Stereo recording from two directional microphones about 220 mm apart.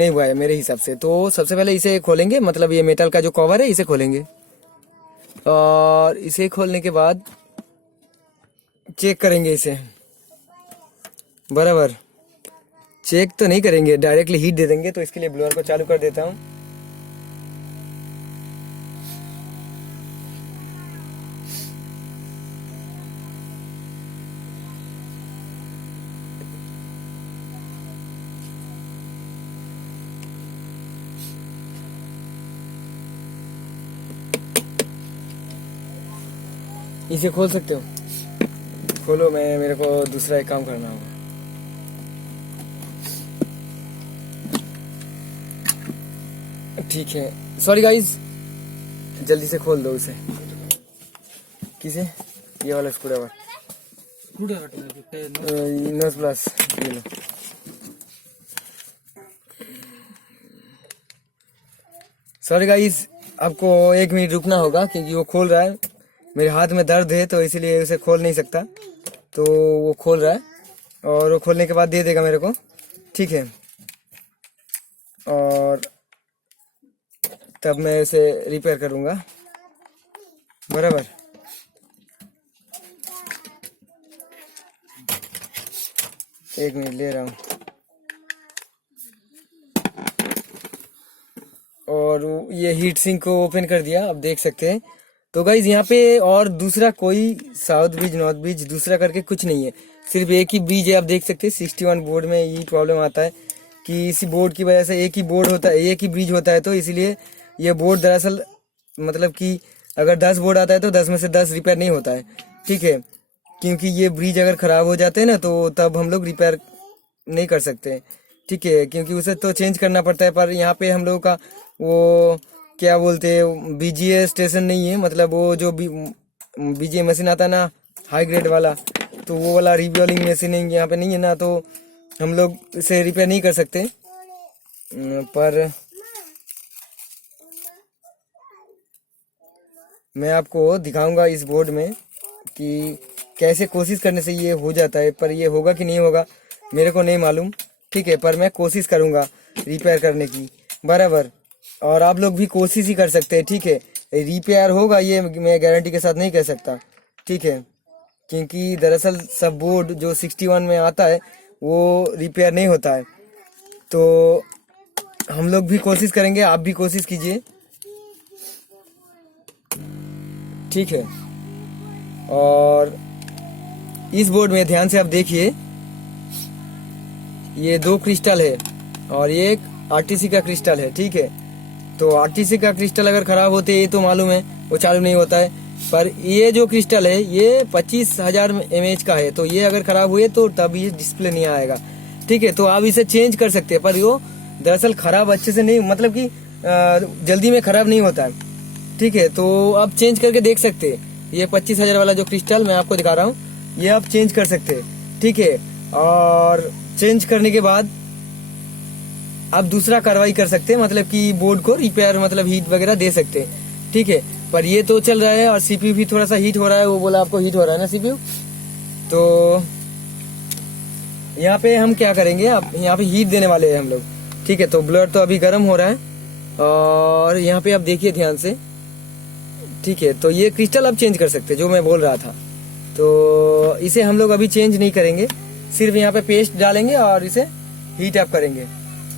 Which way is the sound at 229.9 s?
30° left (ahead or behind).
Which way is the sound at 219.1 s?
35° left (ahead or behind).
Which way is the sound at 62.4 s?
35° left (ahead or behind).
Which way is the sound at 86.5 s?
40° left (ahead or behind).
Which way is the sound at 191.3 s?
35° left (ahead or behind).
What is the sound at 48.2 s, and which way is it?
Music, 45° left (ahead or behind).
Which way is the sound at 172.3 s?
30° left (ahead or behind).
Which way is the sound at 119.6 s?
35° left (ahead or behind).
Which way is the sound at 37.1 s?
25° left (ahead or behind).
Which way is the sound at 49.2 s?
15° left (ahead or behind).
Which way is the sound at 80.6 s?
35° left (ahead or behind).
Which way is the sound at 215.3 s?
35° left (ahead or behind).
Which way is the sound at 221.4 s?
40° left (ahead or behind).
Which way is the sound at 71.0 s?
40° left (ahead or behind).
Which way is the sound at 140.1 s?
35° left (ahead or behind).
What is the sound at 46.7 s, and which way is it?
Music, 30° left (ahead or behind).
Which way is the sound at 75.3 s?
40° left (ahead or behind).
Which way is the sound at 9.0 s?
35° left (ahead or behind).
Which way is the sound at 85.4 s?
40° right (ahead or behind).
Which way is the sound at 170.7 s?
25° left (ahead or behind).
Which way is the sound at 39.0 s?
40° left (ahead or behind).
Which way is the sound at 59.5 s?
35° left (ahead or behind).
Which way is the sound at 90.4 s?
30° left (ahead or behind).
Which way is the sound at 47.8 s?
20° left (ahead or behind).